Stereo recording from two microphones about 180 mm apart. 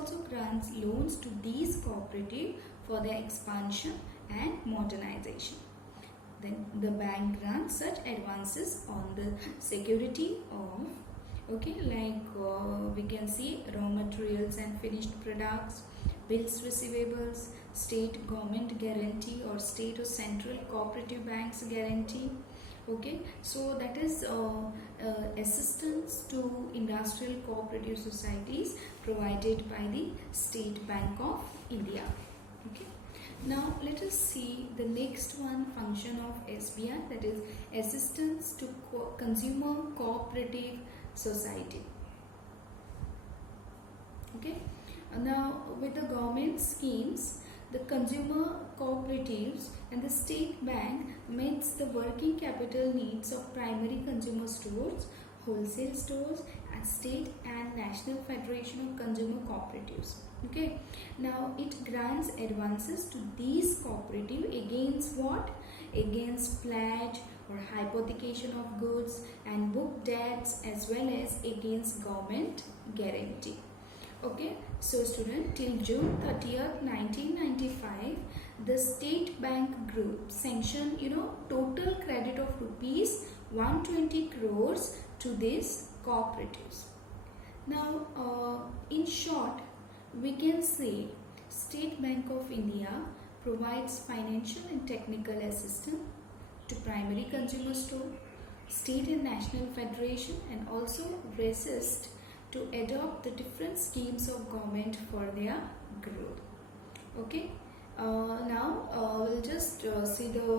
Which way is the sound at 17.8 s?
65° left (ahead or behind).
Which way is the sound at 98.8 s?
60° left (ahead or behind).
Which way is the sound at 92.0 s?
65° left (ahead or behind).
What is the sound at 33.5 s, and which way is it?
A woman's voice, 60° left (ahead or behind).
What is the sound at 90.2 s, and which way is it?
A woman's voice, 60° left (ahead or behind).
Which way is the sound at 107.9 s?
65° left (ahead or behind).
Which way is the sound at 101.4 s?
65° left (ahead or behind).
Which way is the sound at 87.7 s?
60° left (ahead or behind).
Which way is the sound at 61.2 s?
65° left (ahead or behind).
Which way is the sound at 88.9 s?
65° left (ahead or behind).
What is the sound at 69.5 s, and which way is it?
A woman's voice, 65° left (ahead or behind).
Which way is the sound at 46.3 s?
60° left (ahead or behind).